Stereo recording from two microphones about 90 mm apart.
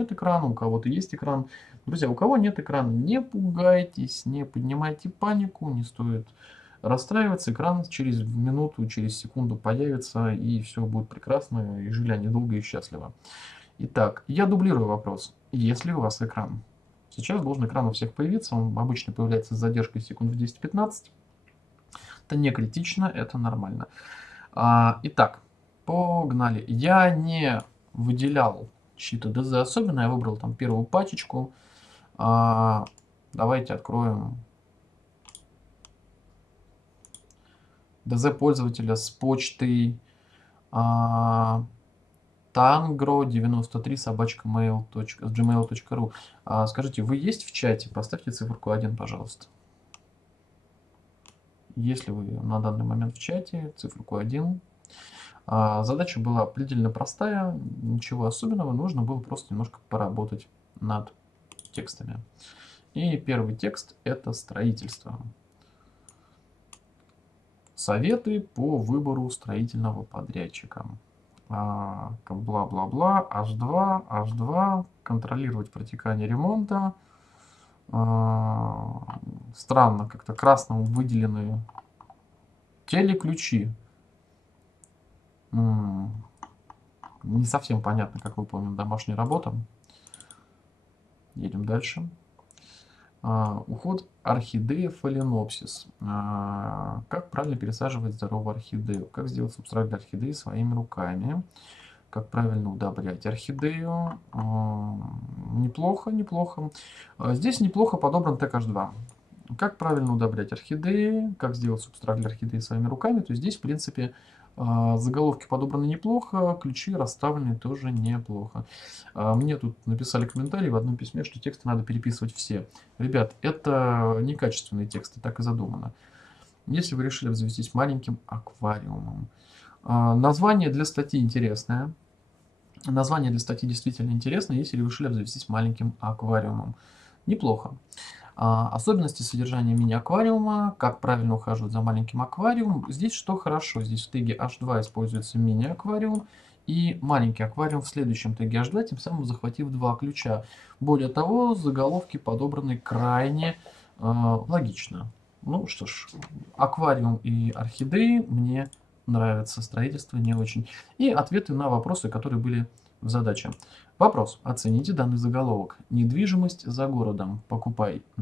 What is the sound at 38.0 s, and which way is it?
Speech, 5° right (ahead or behind).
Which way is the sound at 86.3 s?
25° left (ahead or behind).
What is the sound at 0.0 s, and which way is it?
Speech, centre (ahead or behind).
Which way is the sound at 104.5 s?
Centre (ahead or behind).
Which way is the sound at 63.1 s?
5° right (ahead or behind).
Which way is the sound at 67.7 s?
5° right (ahead or behind).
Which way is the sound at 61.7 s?
5° right (ahead or behind).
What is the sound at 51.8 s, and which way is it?
Speech, 5° right (ahead or behind).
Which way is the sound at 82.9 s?
5° right (ahead or behind).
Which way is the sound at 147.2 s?
Centre (ahead or behind).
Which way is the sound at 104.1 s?
15° left (ahead or behind).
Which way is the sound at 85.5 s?
Centre (ahead or behind).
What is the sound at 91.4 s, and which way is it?
Speech, 5° right (ahead or behind).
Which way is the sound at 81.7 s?
20° left (ahead or behind).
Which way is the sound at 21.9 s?
Centre (ahead or behind).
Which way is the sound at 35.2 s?
25° left (ahead or behind).